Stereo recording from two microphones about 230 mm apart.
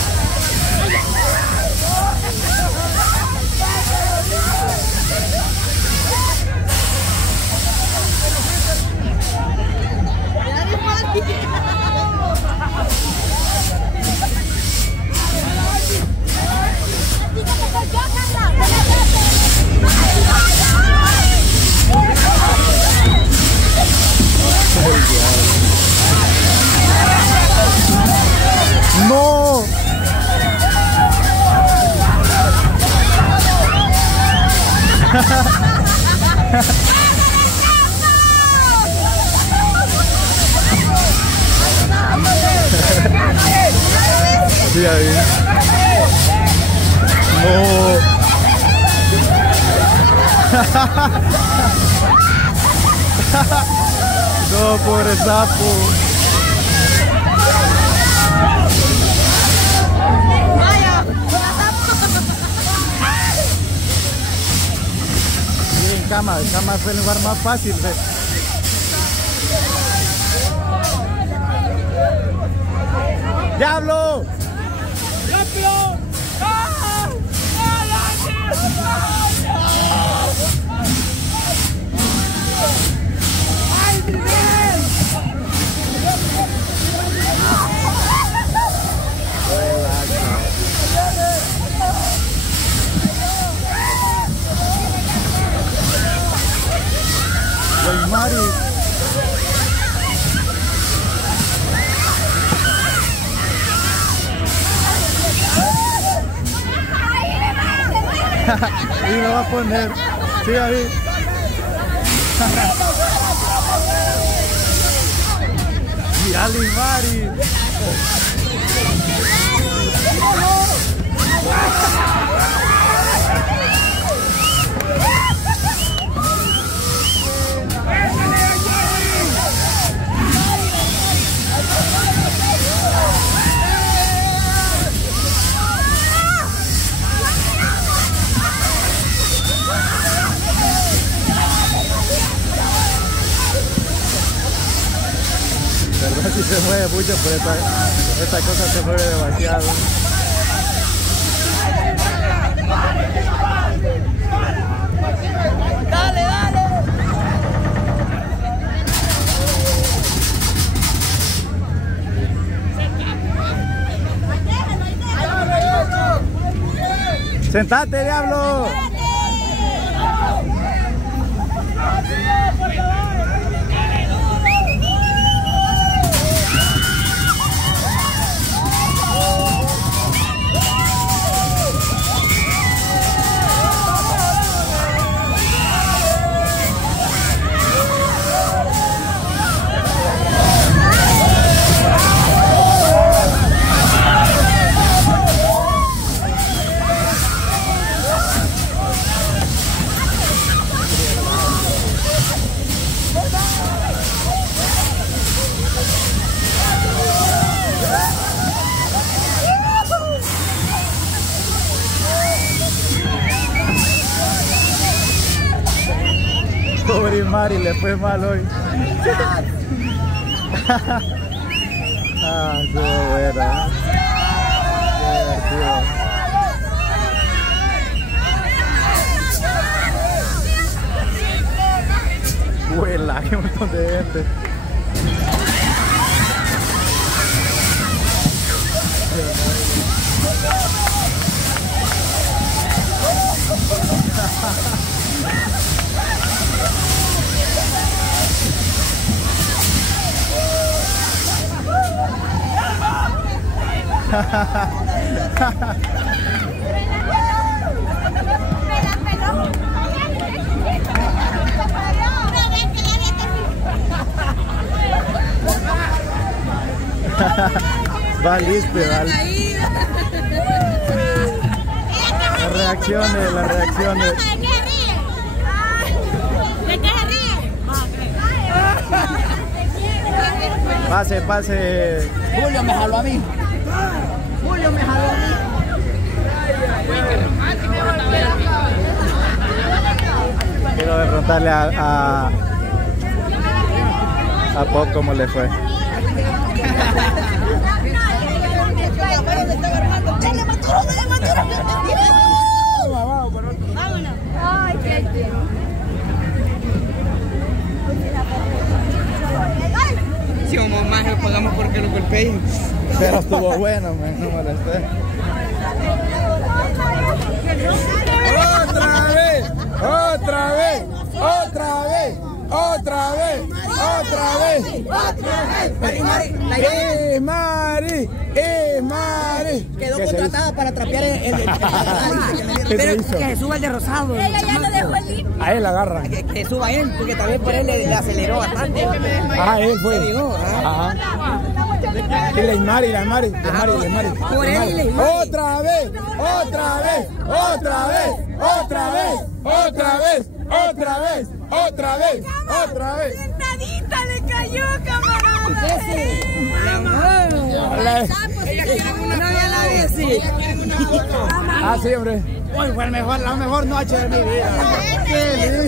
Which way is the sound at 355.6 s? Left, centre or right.
Centre.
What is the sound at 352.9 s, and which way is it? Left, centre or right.
Vehicle, centre.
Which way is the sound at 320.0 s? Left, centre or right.
Centre.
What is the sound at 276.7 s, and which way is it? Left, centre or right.
Hubbub, left.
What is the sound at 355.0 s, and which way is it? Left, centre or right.
Vehicle, right.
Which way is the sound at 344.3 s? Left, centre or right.
Right.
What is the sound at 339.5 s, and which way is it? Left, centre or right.
Speech, right.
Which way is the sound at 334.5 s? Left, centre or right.
Left.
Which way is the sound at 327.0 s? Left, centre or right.
Centre.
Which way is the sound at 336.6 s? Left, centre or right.
Right.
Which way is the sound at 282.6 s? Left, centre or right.
Left.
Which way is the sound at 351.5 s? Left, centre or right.
Left.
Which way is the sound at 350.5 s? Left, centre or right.
Left.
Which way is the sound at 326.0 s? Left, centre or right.
Left.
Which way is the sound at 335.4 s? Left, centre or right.
Centre.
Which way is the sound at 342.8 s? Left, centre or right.
Centre.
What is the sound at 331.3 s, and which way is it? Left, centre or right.
Speech, left.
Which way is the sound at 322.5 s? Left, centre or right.
Centre.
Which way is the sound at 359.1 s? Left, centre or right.
Right.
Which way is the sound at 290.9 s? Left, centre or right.
Centre.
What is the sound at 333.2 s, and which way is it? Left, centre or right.
Speech, centre.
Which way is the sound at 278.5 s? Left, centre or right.
Left.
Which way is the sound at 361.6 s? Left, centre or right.
Centre.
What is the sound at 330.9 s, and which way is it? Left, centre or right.
Speech, left.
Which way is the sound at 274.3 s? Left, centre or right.
Left.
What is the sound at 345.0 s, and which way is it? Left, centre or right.
Speech, left.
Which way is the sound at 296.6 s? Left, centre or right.
Centre.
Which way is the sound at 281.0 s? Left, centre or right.
Centre.